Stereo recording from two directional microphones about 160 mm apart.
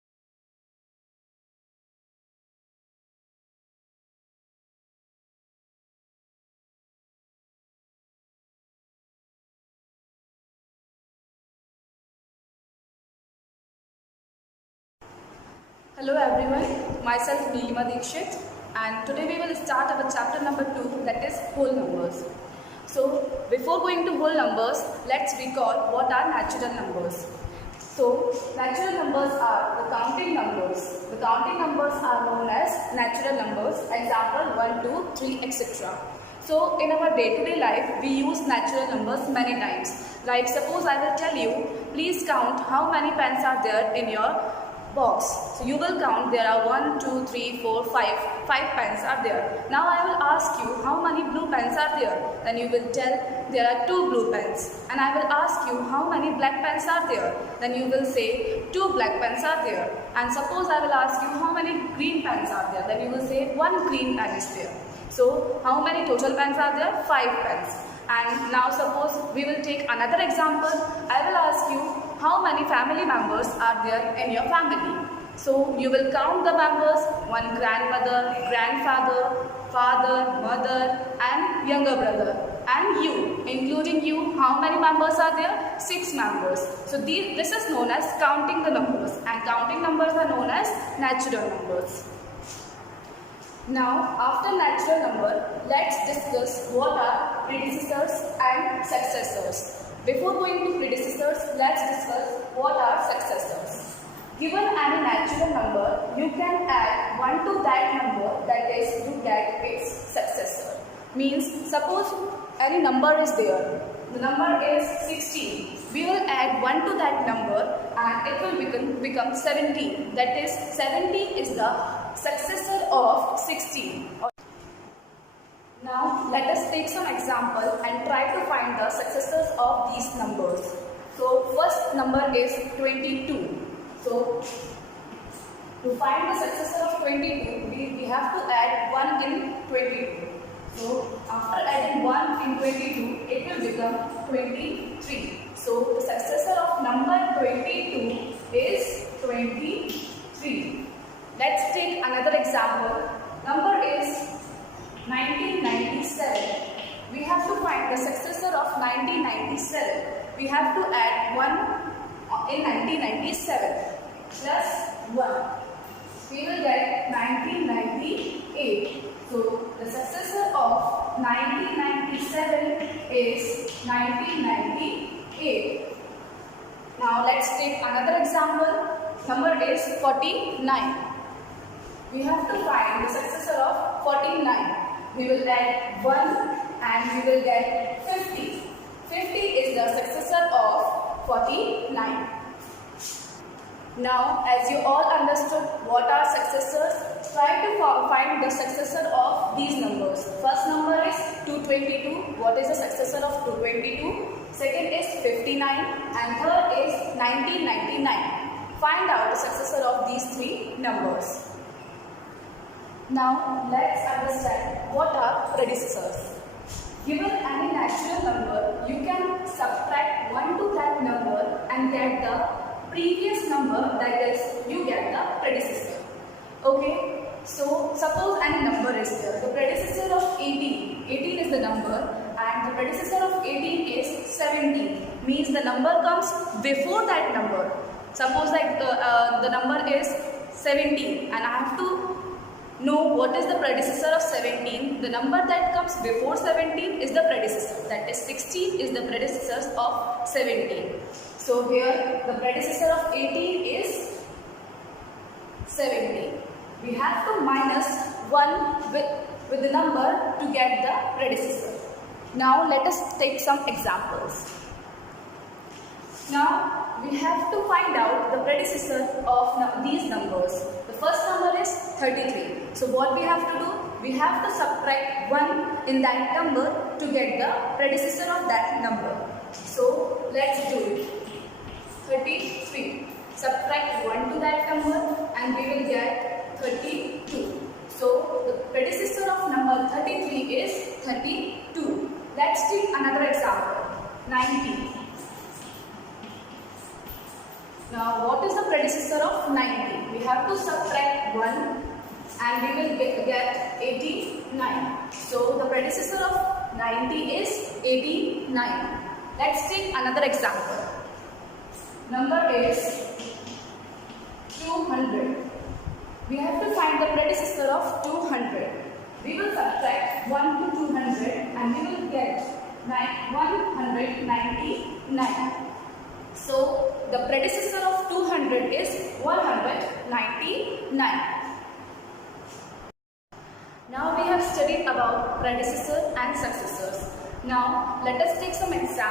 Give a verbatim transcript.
Hello everyone, myself Neelima Dikshit, and today we will start our chapter number two, that is whole numbers. So before going to whole numbers, let's recall what are natural numbers. So natural numbers are the counting numbers. The counting numbers are known as natural numbers. Example one, two, three, et cetera. So in our day-to-day life, we use natural numbers many times. Like suppose I will tell you, please count how many pens are there in your box. So you will count there are one, two, three, four, five. Five pens are there. Now I will ask you how many blue pens are there. Then you will tell there are two blue pens. And I will ask you how many black pens are there. Then you will say two black pens are there. And suppose I will ask you how many green pens are there. Then you will say one green pen is there. So how many total pens are there? Five pens. And now suppose we will take another example. I will ask you how many family members are there in your family. So you will count the members, one grandmother, grandfather, father, mother and younger brother. And you, including you, how many members are there? Six members. So these, this is known as counting the numbers, and counting numbers are known as natural numbers. Now, after natural number, let's discuss what are predecessors and successors. Before going to predecessors, let's discuss what are successors. Given any natural number, you can add one to that number, that is, you get its successor. Means, suppose any number is there, the number is sixteen. We will add one to that number and it will become, become seventeen. That is, seventy is the successor of sixteen. Now let us take some example and try to find the successors of these numbers. So first number is twenty-two. So to find the successor of twenty-two, we, we have to add one in twenty-two. So after adding one in twenty-two, it will become twenty-three. So the successor of number twenty-two is twenty-three. Let's take another example. Number is nineteen ninety-seven. We have to find the successor of nineteen ninety-seven. We have to add one in nineteen ninety-seven plus one. We will get nineteen ninety-eight. So the successor of nineteen ninety-seven is nineteen ninety-eight. Now let's take another example. Number is forty-nine. We have to find the successor of forty-nine. We will add one and we will get fifty. fifty is the successor of forty-nine. Now, as you all understood what are successors, try to find the successor of these numbers. First number is two hundred twenty-two. What is the successor of two hundred twenty-two? Second is fifty-nine and third is nineteen ninety-nine. Find out the successor of these three numbers. Now, let's understand what are predecessors. Given any natural number, you can subtract one to that number and get the previous number, that is, you get the predecessor. Okay, so suppose any number is there. The predecessor of eighteen, eighteen is the number, and the predecessor of eighteen is seventeen. Means the number comes before that number. Suppose like the, uh, the number is seventeen and I have to know what is the predecessor of seventeen. The number that comes before seventeen is the predecessor. That is sixteen is the predecessor of seventeen. So here the predecessor of eighteen is seventeen. We have to minus one with, with the number to get the predecessor. Now let us take some examples. Now we have to find out the predecessor of these numbers. The first number is thirty-three. So what we have to do? We have to subtract one in that number to get the predecessor of that number. So let's do it. thirty-three. Subtract one to that number and we will get thirty-two. So the predecessor of number thirty-three is thirty-two. Let's take another example. ninety. Now what is the predecessor of ninety? We have to subtract one and we will get eighty-nine. So the predecessor of ninety is eighty-nine. Let's take another example. Number is two hundred. We have to find the predecessor of two hundred. We will subtract one to two hundred and we will get one hundred ninety-nine. So the predecessor of two hundred is one hundred ninety-nine. Now we have studied about predecessor and successors. Now let us take some examples.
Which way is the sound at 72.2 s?
Centre (ahead or behind).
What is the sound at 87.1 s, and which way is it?
A woman's voice, centre (ahead or behind).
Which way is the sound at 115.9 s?
Centre (ahead or behind).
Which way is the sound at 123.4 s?
15° left (ahead or behind).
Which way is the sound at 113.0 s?
20° left (ahead or behind).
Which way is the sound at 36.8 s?
Centre (ahead or behind).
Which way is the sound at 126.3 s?
15° left (ahead or behind).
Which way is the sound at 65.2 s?
5° left (ahead or behind).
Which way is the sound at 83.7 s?
Centre (ahead or behind).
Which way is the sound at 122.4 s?
15° left (ahead or behind).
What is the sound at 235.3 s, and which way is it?
A woman's voice, 10° right (ahead or behind).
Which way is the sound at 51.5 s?
Centre (ahead or behind).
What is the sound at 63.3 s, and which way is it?
A woman's voice, 5° right (ahead or behind).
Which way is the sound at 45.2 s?
Centre (ahead or behind).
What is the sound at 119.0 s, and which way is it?
A woman's voice, centre (ahead or behind).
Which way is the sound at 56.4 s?
Centre (ahead or behind).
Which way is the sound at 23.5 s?
Centre (ahead or behind).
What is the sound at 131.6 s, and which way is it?
A woman's voice, 20° left (ahead or behind).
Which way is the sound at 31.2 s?
5° left (ahead or behind).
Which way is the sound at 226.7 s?
20° right (ahead or behind).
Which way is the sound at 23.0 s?
5° right (ahead or behind).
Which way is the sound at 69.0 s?
5° right (ahead or behind).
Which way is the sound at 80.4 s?
5° left (ahead or behind).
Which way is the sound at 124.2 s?
15° left (ahead or behind).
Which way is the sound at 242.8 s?
Centre (ahead or behind).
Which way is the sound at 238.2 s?
Centre (ahead or behind).